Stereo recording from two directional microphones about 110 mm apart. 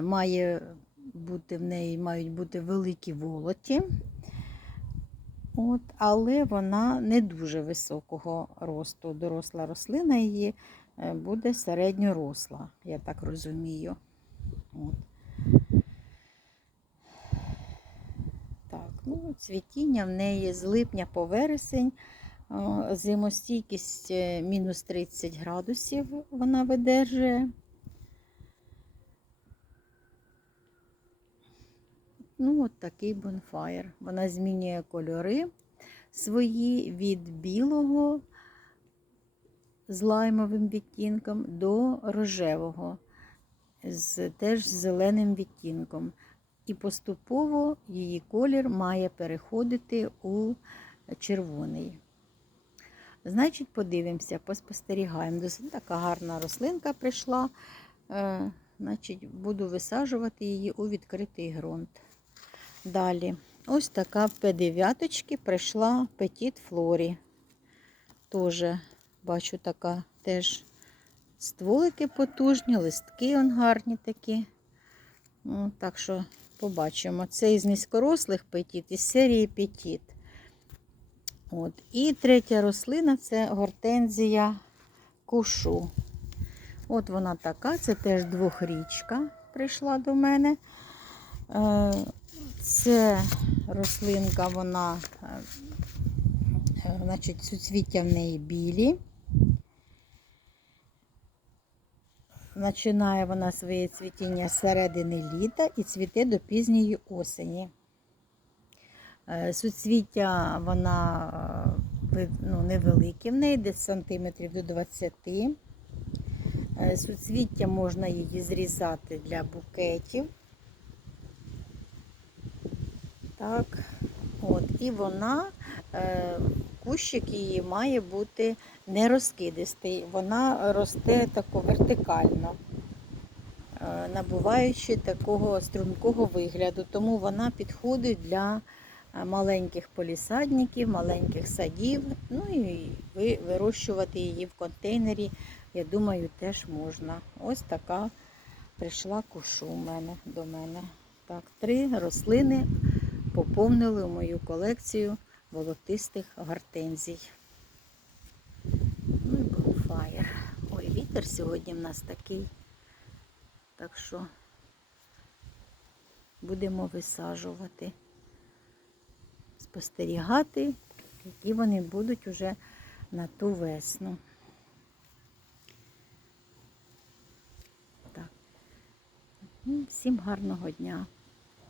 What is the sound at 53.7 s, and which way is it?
Speech, 15° left (ahead or behind).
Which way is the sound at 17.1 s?
15° left (ahead or behind).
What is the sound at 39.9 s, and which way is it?
Speech, 15° left (ahead or behind).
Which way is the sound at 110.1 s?
15° left (ahead or behind).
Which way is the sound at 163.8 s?
15° left (ahead or behind).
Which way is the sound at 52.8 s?
15° left (ahead or behind).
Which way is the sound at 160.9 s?
5° left (ahead or behind).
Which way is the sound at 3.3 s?
10° left (ahead or behind).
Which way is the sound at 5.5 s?
20° left (ahead or behind).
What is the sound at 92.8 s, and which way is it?
Speech, 15° left (ahead or behind).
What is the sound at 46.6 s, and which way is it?
Speech, 15° left (ahead or behind).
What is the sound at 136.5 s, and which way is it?
Speech, 10° left (ahead or behind).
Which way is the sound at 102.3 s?
20° left (ahead or behind).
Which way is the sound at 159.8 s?
20° left (ahead or behind).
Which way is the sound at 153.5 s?
Centre (ahead or behind).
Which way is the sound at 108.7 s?
20° left (ahead or behind).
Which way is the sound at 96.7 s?
35° left (ahead or behind).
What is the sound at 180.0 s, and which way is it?
Speech, 20° left (ahead or behind).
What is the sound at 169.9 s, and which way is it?
Speech, 15° left (ahead or behind).